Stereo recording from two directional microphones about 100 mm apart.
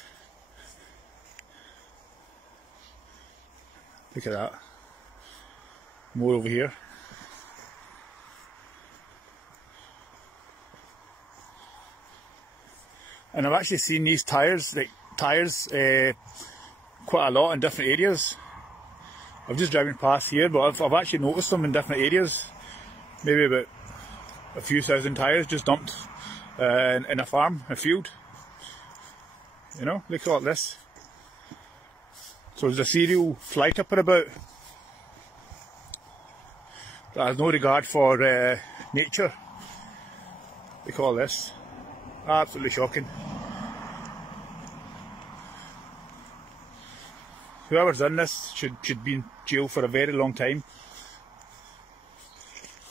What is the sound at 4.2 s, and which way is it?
Speech, 5° left (ahead or behind).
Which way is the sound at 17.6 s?
20° left (ahead or behind).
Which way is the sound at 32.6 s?
10° left (ahead or behind).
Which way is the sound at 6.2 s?
10° left (ahead or behind).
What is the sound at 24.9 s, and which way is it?
Speech, 15° left (ahead or behind).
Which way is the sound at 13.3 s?
30° left (ahead or behind).